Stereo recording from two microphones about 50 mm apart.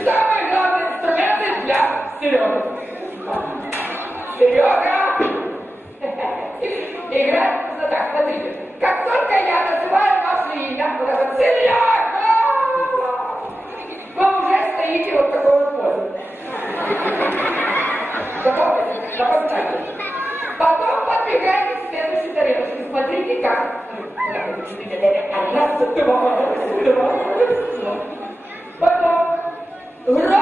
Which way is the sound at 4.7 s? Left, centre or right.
Right.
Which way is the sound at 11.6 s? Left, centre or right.
Right.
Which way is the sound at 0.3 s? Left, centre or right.
Right.